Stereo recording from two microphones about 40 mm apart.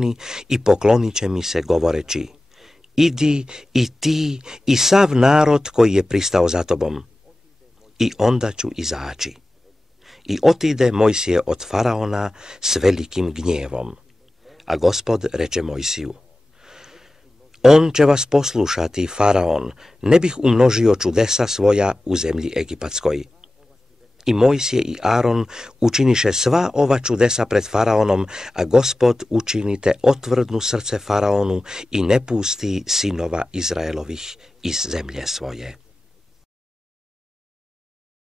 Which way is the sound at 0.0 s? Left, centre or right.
Centre.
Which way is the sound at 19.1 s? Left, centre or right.
Right.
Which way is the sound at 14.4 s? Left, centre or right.
Centre.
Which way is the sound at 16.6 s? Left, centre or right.
Centre.